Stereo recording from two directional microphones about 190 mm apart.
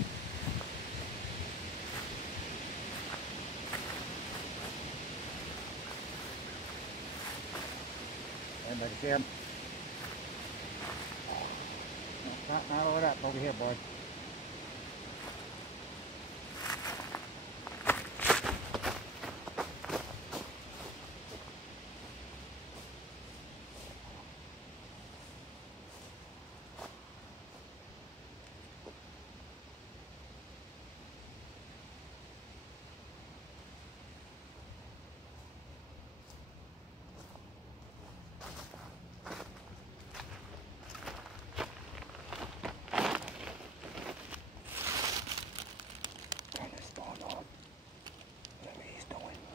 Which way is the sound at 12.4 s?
50° left (ahead or behind).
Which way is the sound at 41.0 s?
Centre (ahead or behind).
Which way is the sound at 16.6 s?
15° left (ahead or behind).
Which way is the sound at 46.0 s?
20° right (ahead or behind).